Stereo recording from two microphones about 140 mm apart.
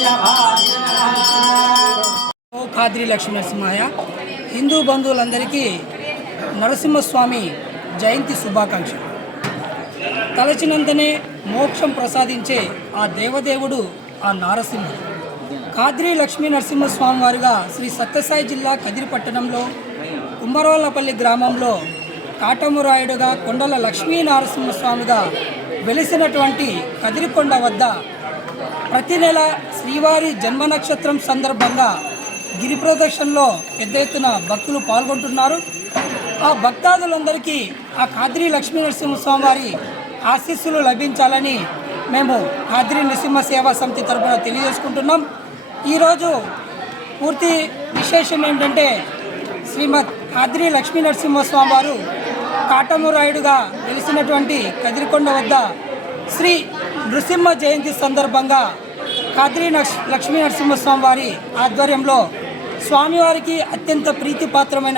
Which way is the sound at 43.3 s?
55° left (ahead or behind).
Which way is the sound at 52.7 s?
50° left (ahead or behind).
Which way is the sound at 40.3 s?
60° left (ahead or behind).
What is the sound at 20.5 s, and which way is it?
A woman's voice, 55° left (ahead or behind).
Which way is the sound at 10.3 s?
60° left (ahead or behind).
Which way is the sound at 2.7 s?
55° left (ahead or behind).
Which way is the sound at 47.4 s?
55° left (ahead or behind).